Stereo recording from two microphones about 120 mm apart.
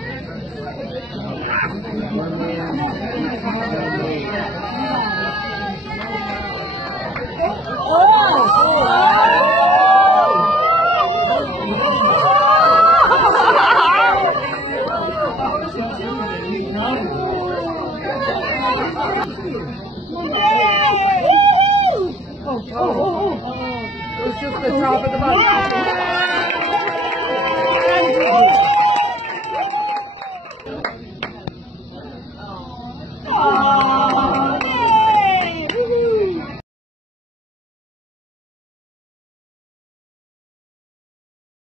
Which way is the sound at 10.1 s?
Centre (ahead or behind).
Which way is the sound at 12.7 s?
Centre (ahead or behind).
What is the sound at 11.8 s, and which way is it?
Music, 45° right (ahead or behind).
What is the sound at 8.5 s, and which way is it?
Hubbub, 70° right (ahead or behind).